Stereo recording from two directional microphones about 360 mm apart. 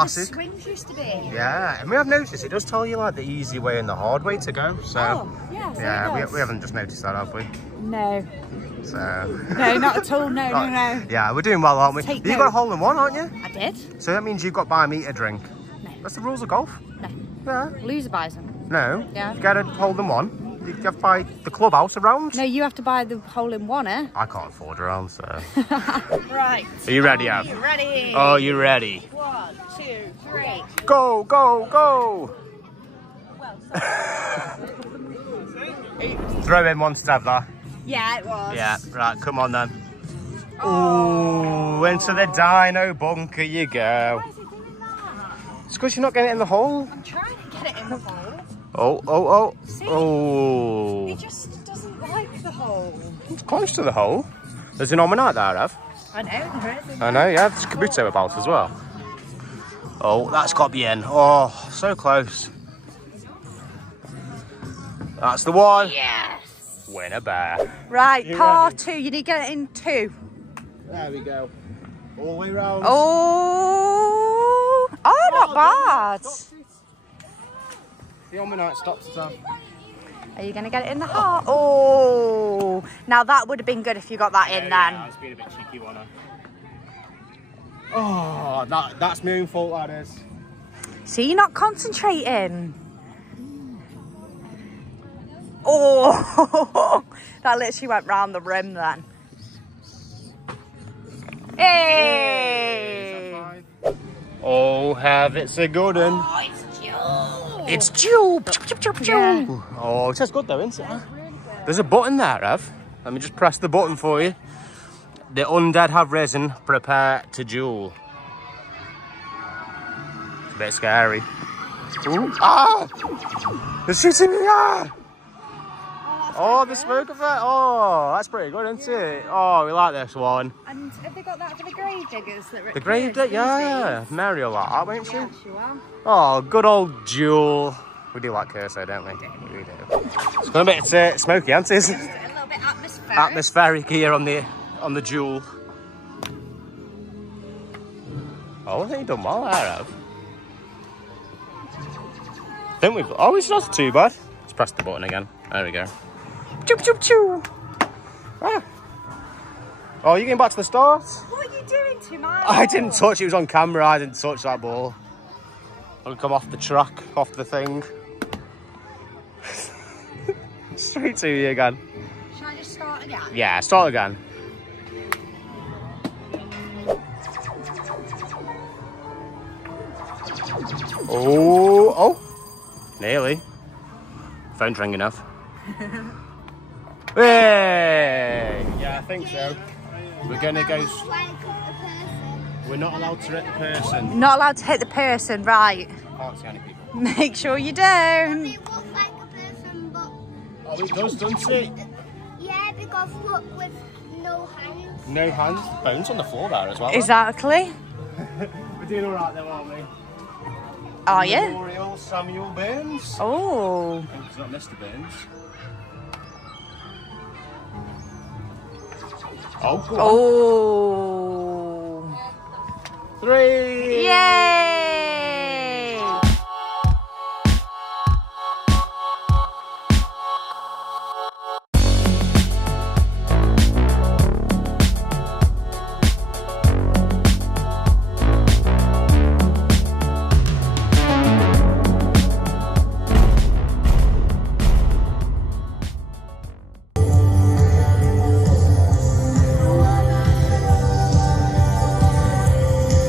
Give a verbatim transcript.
Classic. The swings used to be. Yeah, I mean, I've noticed it does tell you like the easy way and the hard way to go. So oh, yeah, so yeah, we, we haven't just noticed that, have we? No. So no, not at all. No, no, no. Yeah, we're doing well, aren't we? Take you note. Got a hole in one, aren't you? I did. So that means you've got to buy me a drink. No. That's the rules of golf. No. Yeah. Loser buys them. No. Yeah. You get a hole in one. You have to buy the clubhouse a round. No, you have to buy the hole in one, eh? I can't afford a round, so. Right. Are you ready, Ab? Are you ready? Oh, you ready? One, two, three. Go, go, go! Well, throw in one, Stevler. Yeah, it was. Yeah, right, come on then. Oh, Ooh, into the dino bunker you go. Why is it doing that? It's because you're not getting it in the hole. I'm trying to get it in the hole. Oh, oh, oh. See, oh. He just doesn't like the hole. It's close to the hole. There's an almanac there, Ev. I know, there is. I know, yeah, there's Kabuto about as well. Oh, that's got to be in. Oh, so close. That's the one. Yes. Winner bear. Right, you par ready? two. You need to get it in two. There we go. All the way round. Oh, oh, oh not bad. The almanac stops it off. Are you going to get it in the heart? Oh, now that would have been good if you got that yeah, in then. Yeah, it's been a bit cheeky, wasn't it? Oh, that, that's my own fault, that is. See, you're not concentrating. Oh, that literally went round the rim then. Hey! Oh, have it's a good one. Oh, it's Jewel. It's Jewel. Yeah. Oh, it tastes good though, isn't it? Really good. There's a button there, Ev. Let me just press the button for you. The undead have risen. Prepare to duel. It's a bit scary. Ooh. Ah! They're shooting me! Ah! Oh, the smoke effect. Oh, that's pretty good, isn't yeah. it? Oh, we like this one. And have they got that for the grave diggers? That the grave diggers? Yeah, Mary will like that, won't she? Yeah, she will. Oh, good old Jewel. We do like Curso, don't we? We do. We do. It's got a bit uh, smoky, hasn't it? Just a little bit atmospheric. Atmospheric here on the on the Jewel. Oh, I think you've done well there, Ev. I think we've. Oh, it's not too bad. Let's press the button again. There we go. Choo choo choo. Ah. Oh, you getting back to the start? What are you doing to my ball? I didn't touch it. It was on camera. I didn't touch that ball. I'll come off the track, off the thing. Straight to you again. Shall I just start again? Yeah, start again. Oh, oh. Nearly. Phone's ringing enough. Hey! Yeah, I think so. We're gonna go. We're not allowed to hit the person. Not allowed to hit the person, right? Can't see any people. Make sure you don't. It looks like a person, but. Oh, it does, doesn't it? Yeah, because look, with no hands. No hands. Bones on the floor there as well. Exactly. We're doing all right, though, aren't we? Are you? Memorial Samuel Burns. Oh. It's not Mister Burns. Oh, go on. Oh. Three. Yay.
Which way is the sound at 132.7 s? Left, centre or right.
Centre.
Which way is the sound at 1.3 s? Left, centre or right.
Centre.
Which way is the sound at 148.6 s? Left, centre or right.
Centre.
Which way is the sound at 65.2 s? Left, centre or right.
Centre.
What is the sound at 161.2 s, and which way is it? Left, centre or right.
Music, left.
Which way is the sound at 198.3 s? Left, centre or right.
Left.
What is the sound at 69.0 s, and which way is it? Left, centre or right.
Speech, centre.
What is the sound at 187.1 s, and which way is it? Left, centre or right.
Speech, centre.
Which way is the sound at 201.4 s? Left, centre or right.
Centre.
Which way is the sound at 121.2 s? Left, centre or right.
Centre.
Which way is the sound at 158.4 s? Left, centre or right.
Centre.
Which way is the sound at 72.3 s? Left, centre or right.
Centre.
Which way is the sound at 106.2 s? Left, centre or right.
Centre.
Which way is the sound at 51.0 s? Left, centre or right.
Left.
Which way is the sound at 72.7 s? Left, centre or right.
Centre.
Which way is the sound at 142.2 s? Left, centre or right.
Left.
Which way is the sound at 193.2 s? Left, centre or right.
Left.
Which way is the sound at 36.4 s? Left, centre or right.
Centre.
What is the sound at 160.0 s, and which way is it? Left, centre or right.
A man's voice, centre.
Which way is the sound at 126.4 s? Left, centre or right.
Centre.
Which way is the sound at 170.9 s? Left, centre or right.
Centre.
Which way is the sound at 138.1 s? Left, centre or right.
Centre.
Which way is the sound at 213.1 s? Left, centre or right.
Centre.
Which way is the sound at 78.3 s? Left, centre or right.
Left.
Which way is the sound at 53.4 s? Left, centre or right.
Centre.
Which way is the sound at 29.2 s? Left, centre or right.
Centre.